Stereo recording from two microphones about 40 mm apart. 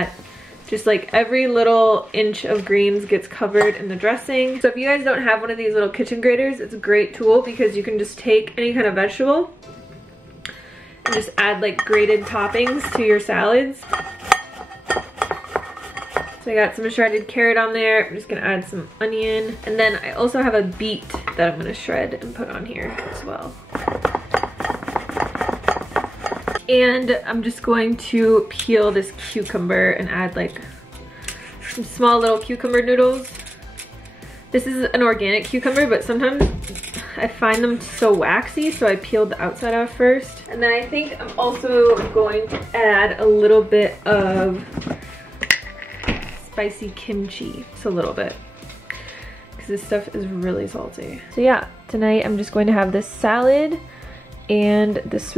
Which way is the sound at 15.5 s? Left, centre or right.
Left.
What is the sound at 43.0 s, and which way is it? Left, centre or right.
Speech, centre.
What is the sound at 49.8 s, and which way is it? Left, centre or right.
Speech, centre.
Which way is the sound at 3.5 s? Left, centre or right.
Centre.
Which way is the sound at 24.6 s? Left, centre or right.
Centre.